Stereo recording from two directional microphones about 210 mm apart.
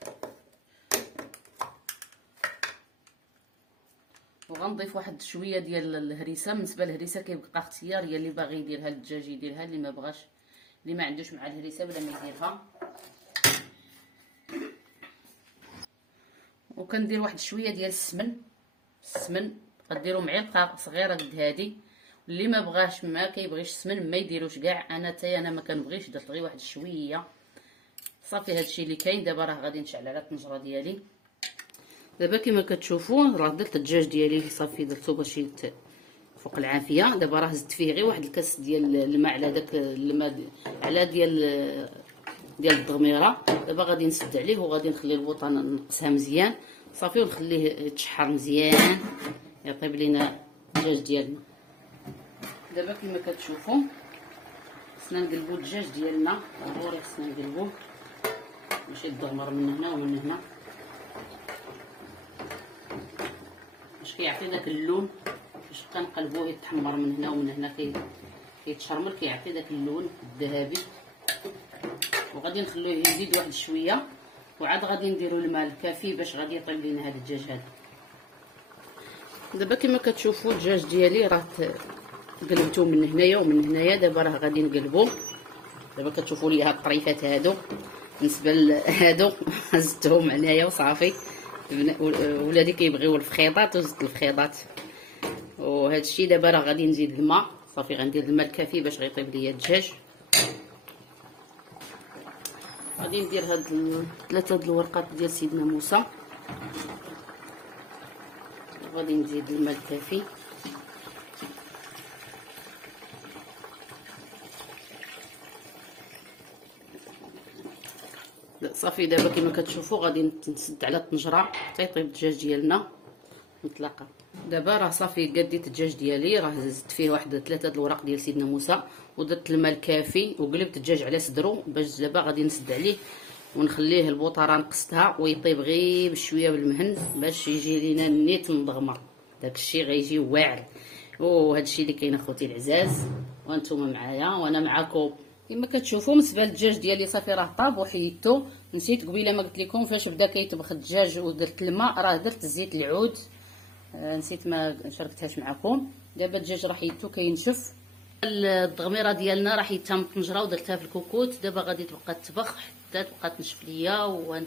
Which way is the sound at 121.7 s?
45° left (ahead or behind).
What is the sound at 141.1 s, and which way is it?
Speech, 50° left (ahead or behind).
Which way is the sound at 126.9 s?
50° left (ahead or behind).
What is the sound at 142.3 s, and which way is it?
Speech, 30° left (ahead or behind).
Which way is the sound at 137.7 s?
35° left (ahead or behind).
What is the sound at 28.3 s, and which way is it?
Speech, 55° right (ahead or behind).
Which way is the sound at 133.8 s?
50° left (ahead or behind).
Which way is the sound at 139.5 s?
45° left (ahead or behind).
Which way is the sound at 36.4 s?
40° left (ahead or behind).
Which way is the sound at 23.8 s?
55° right (ahead or behind).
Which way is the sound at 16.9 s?
55° right (ahead or behind).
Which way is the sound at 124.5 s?
55° left (ahead or behind).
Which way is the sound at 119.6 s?
35° left (ahead or behind).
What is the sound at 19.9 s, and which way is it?
A woman's voice, 55° right (ahead or behind).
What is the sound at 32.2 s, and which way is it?
Speech, 45° left (ahead or behind).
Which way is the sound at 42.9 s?
35° left (ahead or behind).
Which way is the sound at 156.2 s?
25° left (ahead or behind).